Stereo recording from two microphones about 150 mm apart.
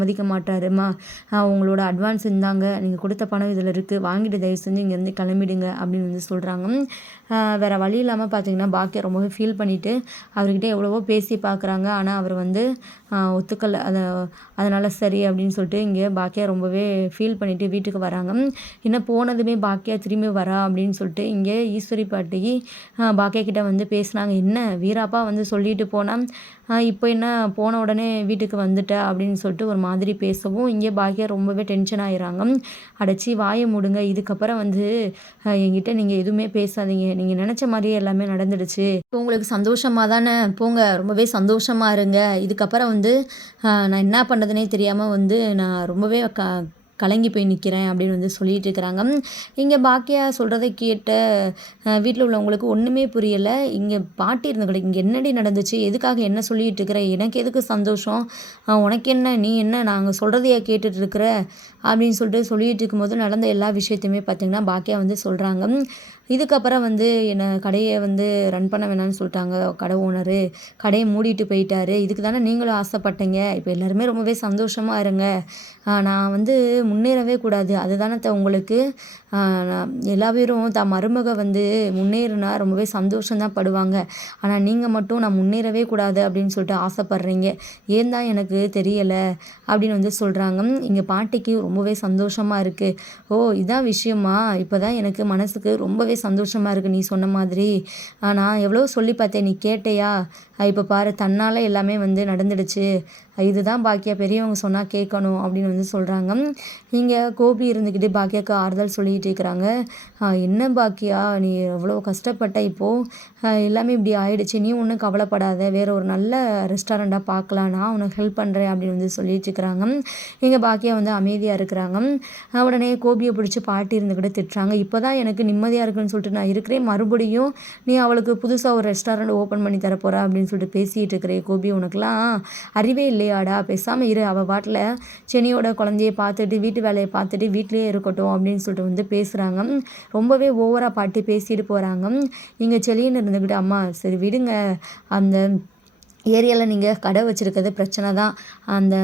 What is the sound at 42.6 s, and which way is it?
Speech, 25° right (ahead or behind).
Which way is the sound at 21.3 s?
15° right (ahead or behind).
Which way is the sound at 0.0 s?
20° right (ahead or behind).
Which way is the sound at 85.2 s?
20° right (ahead or behind).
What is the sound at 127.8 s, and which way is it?
Speech, 20° right (ahead or behind).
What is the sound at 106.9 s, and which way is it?
A woman's voice, 20° right (ahead or behind).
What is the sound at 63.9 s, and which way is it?
Speech, 25° right (ahead or behind).